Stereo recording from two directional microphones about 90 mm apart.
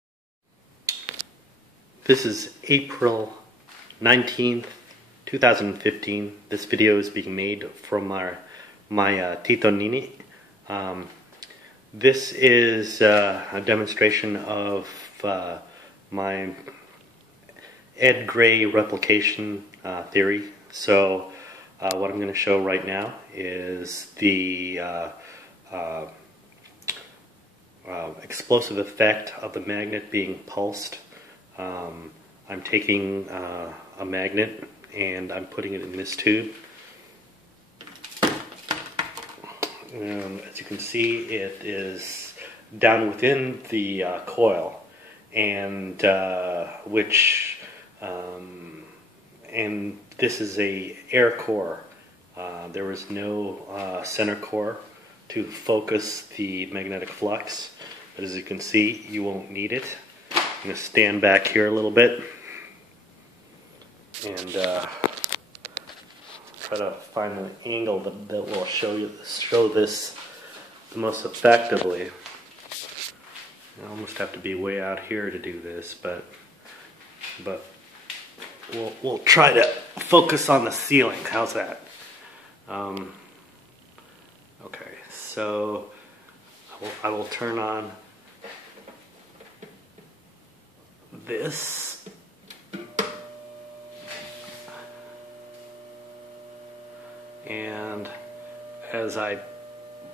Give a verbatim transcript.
This is April nineteenth, two thousand fifteen. This video is being made from our, my uh, Tito Nini. Um, this is uh, a demonstration of uh, my Ed Gray replication uh, theory. So uh, what I'm going to show right now is the uh, uh, uh, explosive effect of the magnet being pulsed. Um, I'm taking uh, a magnet and I'm putting it in this tube. And as you can see, it is down within the uh, coil, and uh, which um, and this is a air core. Uh, there is no uh, center core to focus the magnetic flux, but as you can see, you won't need it. I'm going to stand back here a little bit and uh, try to find an angle that, that will show you show this the most effectively. I almost have to be way out here to do this, but but we'll we'll try to focus on the ceiling. How's that? Um, okay, so I will, I will turn on this. And as I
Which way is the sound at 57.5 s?
45° right (ahead or behind).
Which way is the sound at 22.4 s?
20° right (ahead or behind).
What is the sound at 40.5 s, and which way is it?
Speech, 25° right (ahead or behind).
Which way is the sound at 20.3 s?
45° right (ahead or behind).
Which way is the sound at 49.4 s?
25° right (ahead or behind).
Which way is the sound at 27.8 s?
25° right (ahead or behind).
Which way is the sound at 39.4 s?
30° right (ahead or behind).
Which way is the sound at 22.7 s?
30° right (ahead or behind).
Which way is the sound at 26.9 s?
35° right (ahead or behind).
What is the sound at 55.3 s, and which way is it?
Speech, 45° right (ahead or behind).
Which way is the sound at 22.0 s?
30° right (ahead or behind).